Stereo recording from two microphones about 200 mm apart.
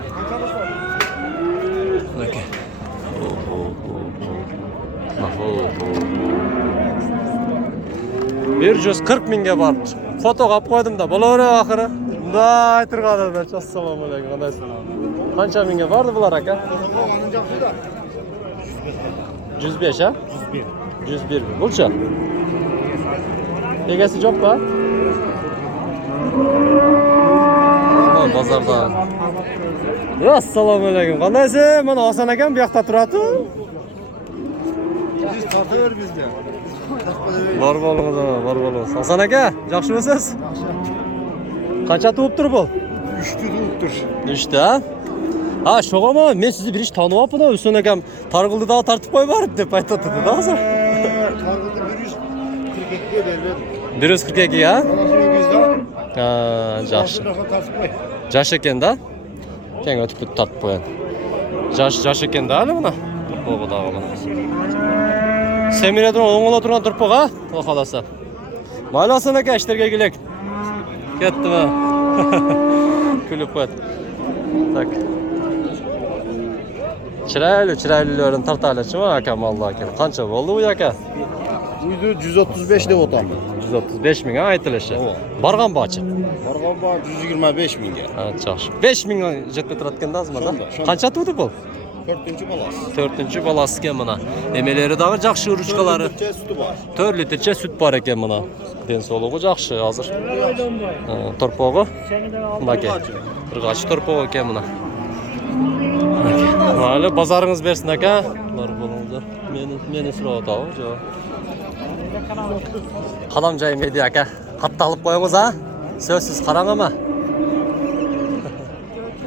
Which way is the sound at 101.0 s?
25° left (ahead or behind).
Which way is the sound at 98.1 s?
35° left (ahead or behind).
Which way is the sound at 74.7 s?
10° left (ahead or behind).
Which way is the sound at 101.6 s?
10° left (ahead or behind).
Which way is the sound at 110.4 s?
10° left (ahead or behind).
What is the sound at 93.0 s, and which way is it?
A man's voice, 5° left (ahead or behind).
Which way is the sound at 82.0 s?
55° left (ahead or behind).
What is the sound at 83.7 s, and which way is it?
A man's voice, 5° left (ahead or behind).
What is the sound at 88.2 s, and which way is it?
A man's voice, 5° left (ahead or behind).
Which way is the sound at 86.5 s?
55° left (ahead or behind).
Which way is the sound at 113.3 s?
10° left (ahead or behind).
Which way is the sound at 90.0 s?
15° left (ahead or behind).